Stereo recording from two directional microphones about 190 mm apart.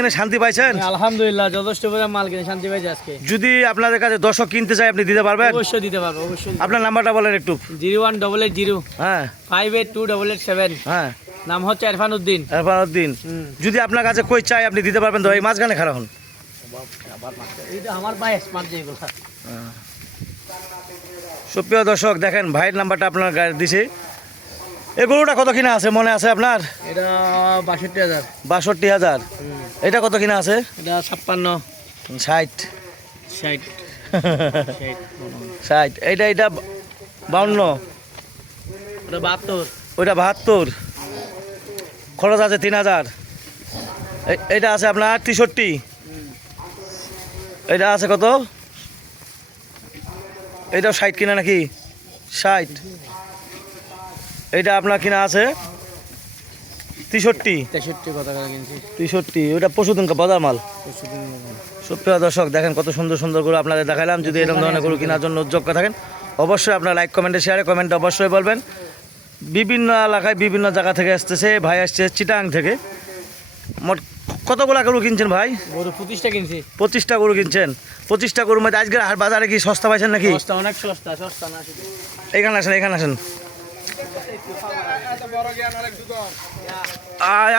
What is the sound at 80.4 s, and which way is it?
Speech, 20° right (ahead or behind).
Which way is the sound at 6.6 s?
5° right (ahead or behind).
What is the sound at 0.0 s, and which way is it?
A man's voice, 5° right (ahead or behind).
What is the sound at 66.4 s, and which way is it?
Speech, 5° right (ahead or behind).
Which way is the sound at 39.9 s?
Centre (ahead or behind).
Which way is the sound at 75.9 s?
35° left (ahead or behind).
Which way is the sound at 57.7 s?
25° right (ahead or behind).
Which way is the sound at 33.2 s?
35° left (ahead or behind).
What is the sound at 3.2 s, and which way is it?
A man's voice, 5° right (ahead or behind).